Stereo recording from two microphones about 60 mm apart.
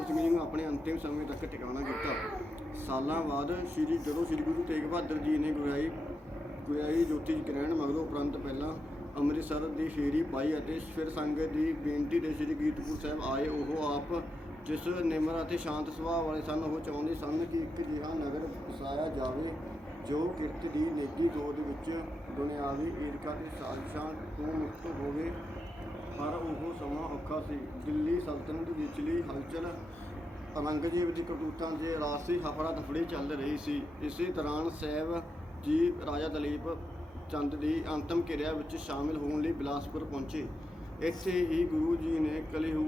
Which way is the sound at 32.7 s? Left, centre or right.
Right.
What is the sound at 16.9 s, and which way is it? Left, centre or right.
Speech, right.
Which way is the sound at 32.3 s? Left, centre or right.
Right.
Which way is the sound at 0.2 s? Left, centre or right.
Right.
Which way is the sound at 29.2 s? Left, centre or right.
Centre.